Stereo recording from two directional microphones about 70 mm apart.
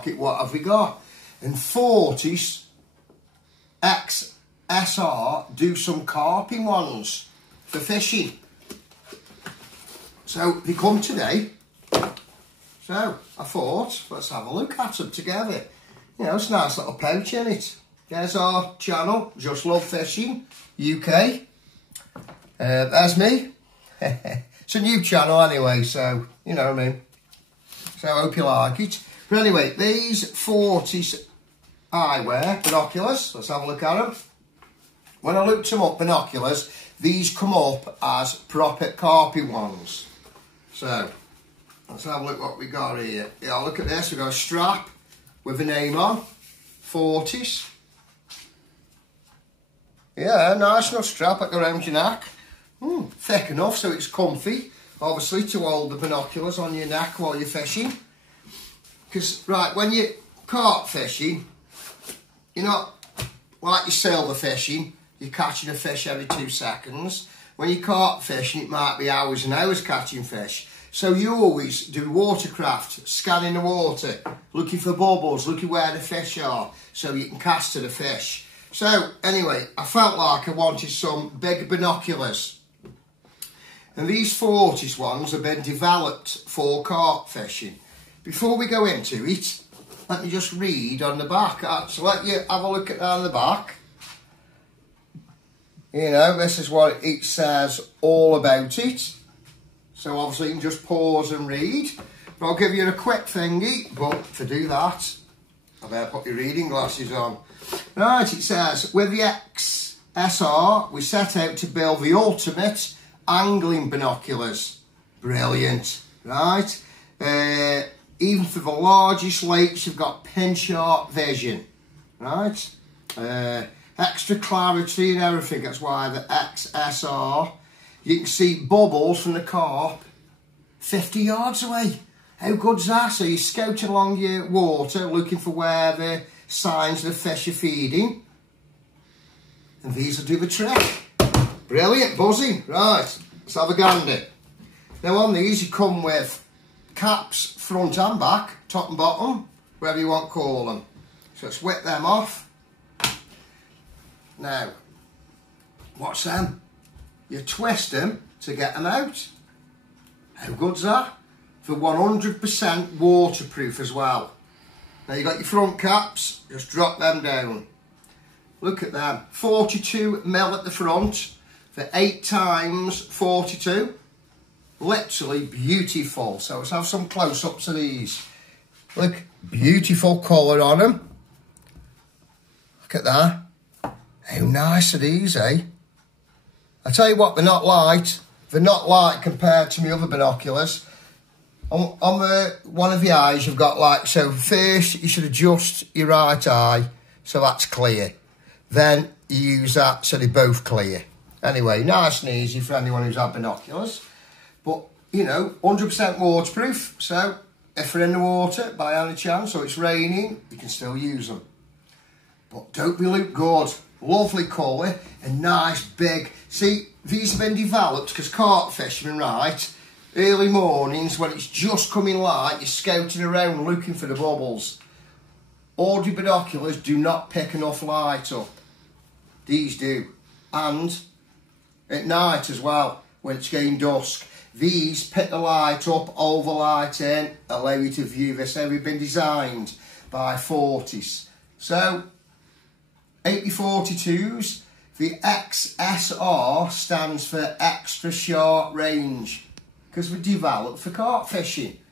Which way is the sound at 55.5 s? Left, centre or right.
Centre.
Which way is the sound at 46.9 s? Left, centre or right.
Centre.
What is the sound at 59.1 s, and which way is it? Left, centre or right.
Speech, centre.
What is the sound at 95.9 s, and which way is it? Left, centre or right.
Speech, centre.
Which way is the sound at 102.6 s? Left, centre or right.
Centre.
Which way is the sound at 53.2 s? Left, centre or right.
Left.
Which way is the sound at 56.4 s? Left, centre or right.
Left.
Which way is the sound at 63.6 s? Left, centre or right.
Centre.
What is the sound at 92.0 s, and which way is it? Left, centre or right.
Speech, left.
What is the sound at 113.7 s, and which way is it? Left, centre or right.
Speech, centre.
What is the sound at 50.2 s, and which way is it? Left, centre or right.
Speech, centre.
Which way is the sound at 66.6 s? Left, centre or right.
Centre.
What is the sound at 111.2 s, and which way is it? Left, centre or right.
Speech, left.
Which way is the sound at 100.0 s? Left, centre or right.
Left.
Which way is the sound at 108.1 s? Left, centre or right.
Centre.